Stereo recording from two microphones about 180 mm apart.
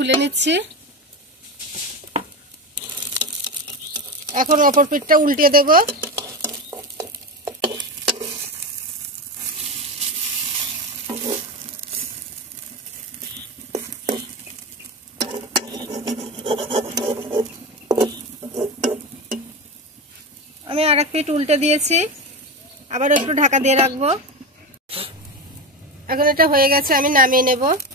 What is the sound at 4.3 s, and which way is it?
Speech, 45° right (ahead or behind).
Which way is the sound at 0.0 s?
75° right (ahead or behind).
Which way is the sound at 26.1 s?
55° right (ahead or behind).